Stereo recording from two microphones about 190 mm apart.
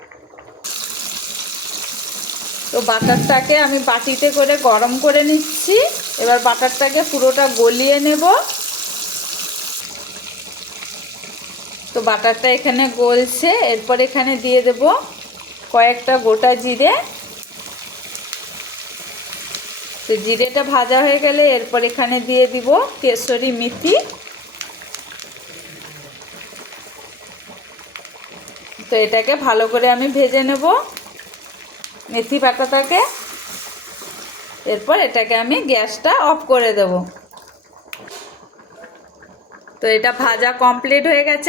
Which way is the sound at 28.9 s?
15° left (ahead or behind).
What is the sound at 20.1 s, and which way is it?
Frying, 20° left (ahead or behind).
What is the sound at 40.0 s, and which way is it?
A woman's voice, 20° left (ahead or behind).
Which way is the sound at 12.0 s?
20° left (ahead or behind).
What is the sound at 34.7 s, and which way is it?
A woman's voice, 15° left (ahead or behind).